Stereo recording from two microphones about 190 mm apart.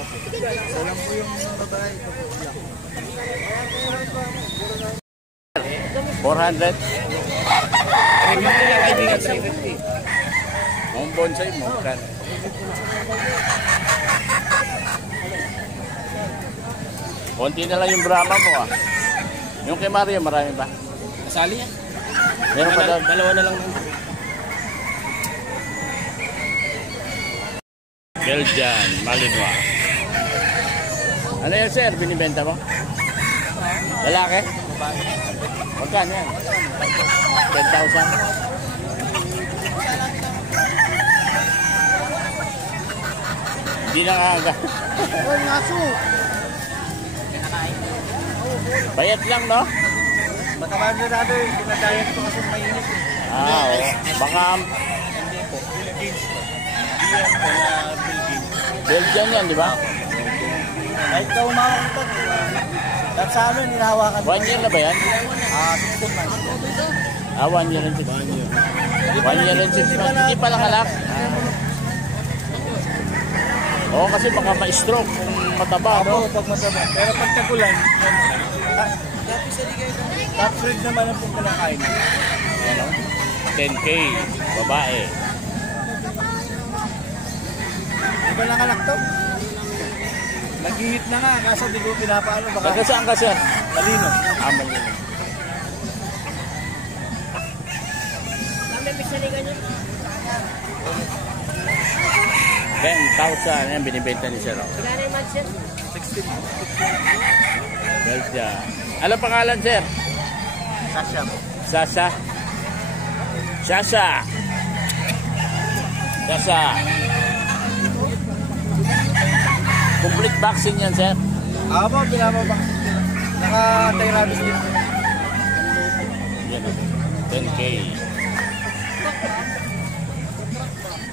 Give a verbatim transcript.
Isa lang po yung babae. four hundred. Ang bonsai mo, kan? Konti na lang yung Brahma mo ah. Yung kay Mario, marami ba? Kasali yan. Meron pa daw. Dalawa na lang. Belgian, Malinois. Ano yan sir? Binibenta mo? Lalaki? Magkano yan? ten thousand. Hindi na kaaga. Oh, naso. Bayat lang, no? Matamaan na natin. Pinadayat ko kasi mainit. Ah, oo. Baka... Hindi po. Philippines. Hindi yan po na Philippines. Belgian yan, di ba? Kahit ka umawang ito. At sa amin, hinahawakan. One year na ba yan? Ah, six months. Ah, one year and six months. One year and six months. Hindi pala kalak. Oo, kasi baka ma-stroke. Mataba, no? Oo, pag mataba. Pero pag tagulan, top breed naman ang pong kinakain. Ano? ten K, babae. Di ba nanganak to? Nag-hit na nga, kaso di ko pinapaano. Baka saan ka sir? Malino. Ah, Malino. Kami pisaligan nyo? ten thousand, yan binibenta ni sir. Kailan yung month sir? sixteen. Belgian. Ano pangalan sir? Sasha. Sasha. Sasha. Sasha. Complete vaccine yan sir? Ako po, pinapabaksin. Naka-anti-rabies din. Yan. ten K.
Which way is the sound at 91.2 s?
30° left (ahead or behind).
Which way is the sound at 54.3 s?
20° left (ahead or behind).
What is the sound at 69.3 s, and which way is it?
Speech, 25° left (ahead or behind).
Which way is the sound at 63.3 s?
20° left (ahead or behind).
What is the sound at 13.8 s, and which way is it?
Chicken, 25° right (ahead or behind).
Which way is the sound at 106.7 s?
50° left (ahead or behind).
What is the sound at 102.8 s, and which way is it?
Speech, 10° left (ahead or behind).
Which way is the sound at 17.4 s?
Centre (ahead or behind).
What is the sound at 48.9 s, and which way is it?
Speech, 25° left (ahead or behind).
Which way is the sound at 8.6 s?
40° right (ahead or behind).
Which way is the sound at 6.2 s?
15° left (ahead or behind).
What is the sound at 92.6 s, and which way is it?
Speech, 15° left (ahead or behind).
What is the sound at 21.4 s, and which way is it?
Speech, 30° right (ahead or behind).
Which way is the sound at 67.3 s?
20° left (ahead or behind).